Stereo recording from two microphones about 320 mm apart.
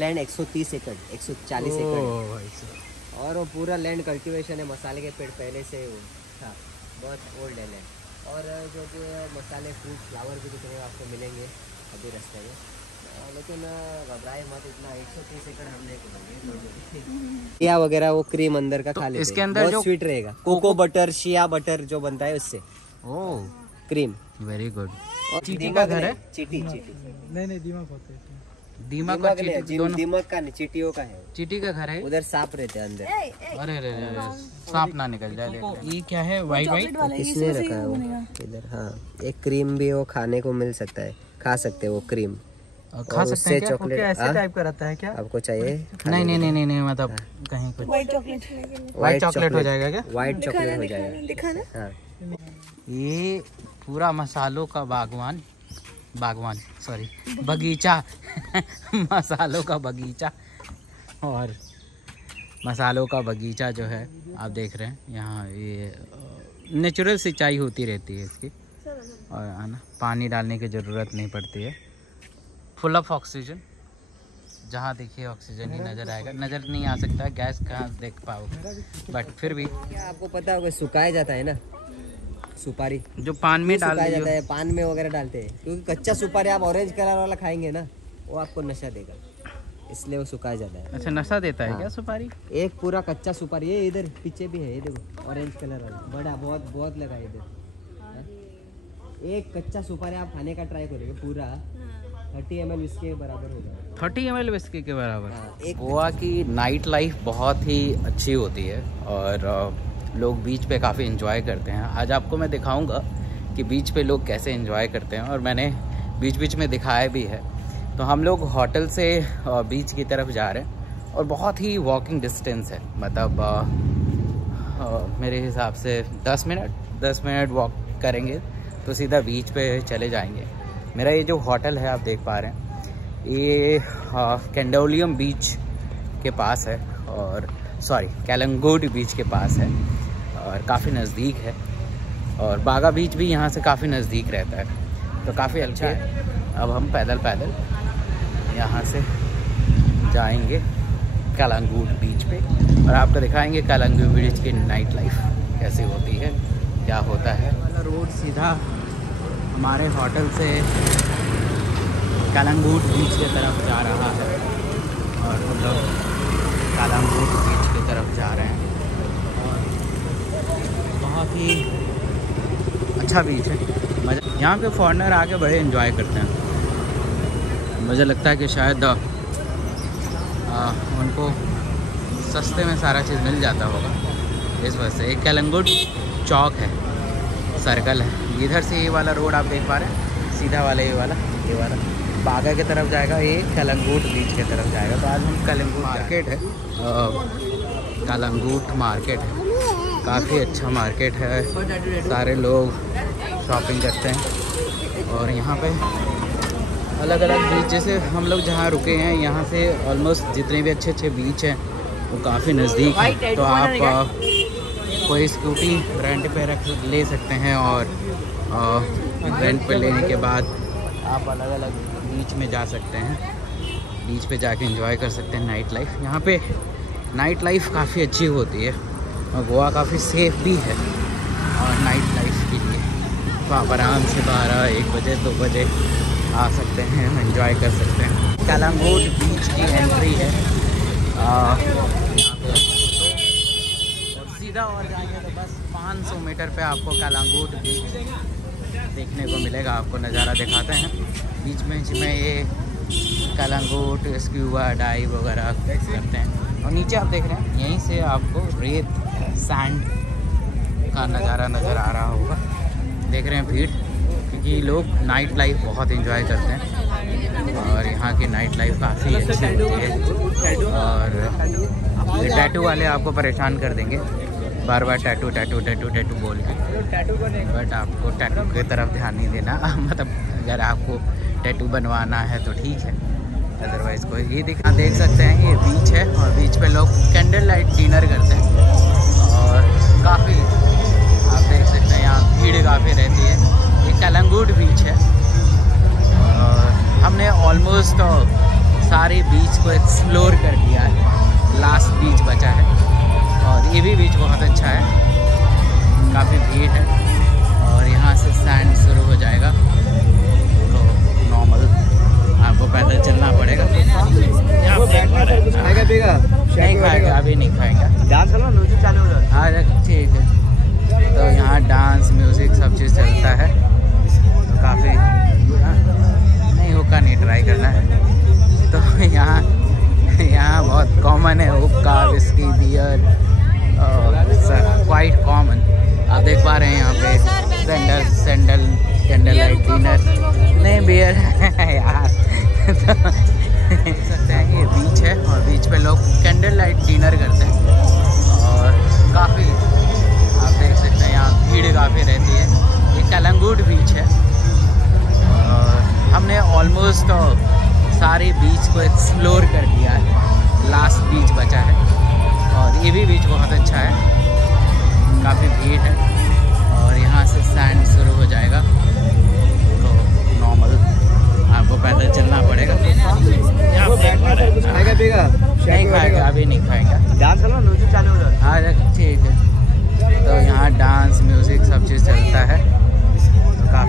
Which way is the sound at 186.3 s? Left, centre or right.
Centre.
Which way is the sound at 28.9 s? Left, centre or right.
Centre.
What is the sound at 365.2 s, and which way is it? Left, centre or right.
Speech, centre.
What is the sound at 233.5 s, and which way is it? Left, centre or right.
Speech, centre.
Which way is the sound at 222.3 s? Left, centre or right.
Centre.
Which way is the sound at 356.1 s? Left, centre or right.
Centre.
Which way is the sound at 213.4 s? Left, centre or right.
Centre.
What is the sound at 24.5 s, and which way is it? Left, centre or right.
Speech, centre.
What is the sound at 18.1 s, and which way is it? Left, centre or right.
Speech, centre.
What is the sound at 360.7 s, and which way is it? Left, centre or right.
Music, centre.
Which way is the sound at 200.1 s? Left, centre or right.
Centre.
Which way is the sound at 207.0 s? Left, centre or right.
Centre.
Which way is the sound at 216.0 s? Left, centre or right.
Centre.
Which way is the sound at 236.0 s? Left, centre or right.
Centre.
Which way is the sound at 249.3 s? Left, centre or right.
Centre.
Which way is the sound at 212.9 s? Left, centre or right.
Centre.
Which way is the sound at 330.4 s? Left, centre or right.
Centre.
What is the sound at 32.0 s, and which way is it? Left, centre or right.
Speech, right.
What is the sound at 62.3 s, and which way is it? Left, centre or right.
Speech, centre.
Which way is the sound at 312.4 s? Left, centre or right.
Centre.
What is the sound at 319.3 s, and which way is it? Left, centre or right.
Music, centre.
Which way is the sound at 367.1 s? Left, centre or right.
Centre.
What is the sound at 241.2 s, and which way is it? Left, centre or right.
Vehicle, centre.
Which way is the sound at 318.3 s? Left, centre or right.
Centre.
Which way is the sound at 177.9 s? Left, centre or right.
Centre.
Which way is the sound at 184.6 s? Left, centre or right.
Centre.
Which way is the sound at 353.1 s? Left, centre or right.
Centre.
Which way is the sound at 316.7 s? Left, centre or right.
Centre.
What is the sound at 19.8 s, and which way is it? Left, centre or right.
Speech, right.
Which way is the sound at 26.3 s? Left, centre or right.
Right.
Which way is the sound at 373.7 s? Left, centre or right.
Centre.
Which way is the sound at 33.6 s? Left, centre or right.
Centre.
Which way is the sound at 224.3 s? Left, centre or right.
Centre.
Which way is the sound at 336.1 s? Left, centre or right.
Centre.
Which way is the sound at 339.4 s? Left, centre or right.
Centre.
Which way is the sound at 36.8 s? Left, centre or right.
Right.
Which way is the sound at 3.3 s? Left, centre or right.
Right.